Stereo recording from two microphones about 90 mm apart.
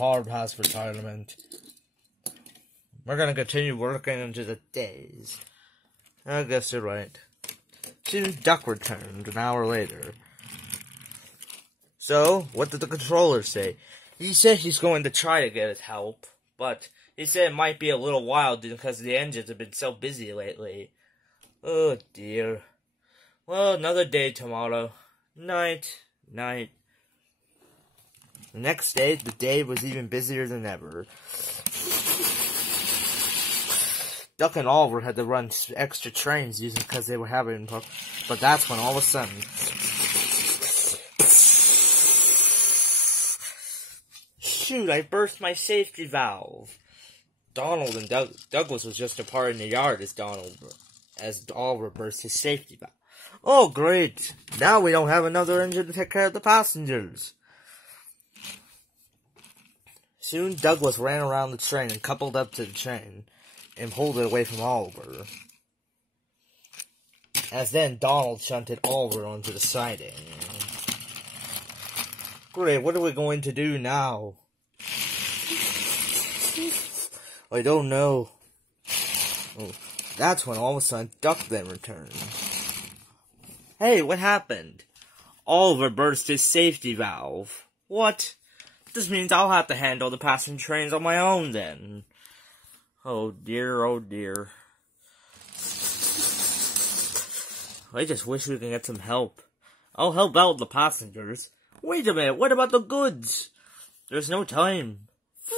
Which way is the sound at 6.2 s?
15° right (ahead or behind).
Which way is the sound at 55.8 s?
45° right (ahead or behind).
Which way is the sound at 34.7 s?
30° left (ahead or behind).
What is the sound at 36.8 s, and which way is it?
Speech, 30° right (ahead or behind).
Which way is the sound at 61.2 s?
35° right (ahead or behind).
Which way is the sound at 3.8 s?
Centre (ahead or behind).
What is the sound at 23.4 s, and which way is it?
Speech, 15° right (ahead or behind).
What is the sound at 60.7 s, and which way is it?
Speech, 20° right (ahead or behind).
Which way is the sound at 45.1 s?
20° right (ahead or behind).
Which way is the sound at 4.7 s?
35° right (ahead or behind).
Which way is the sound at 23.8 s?
Centre (ahead or behind).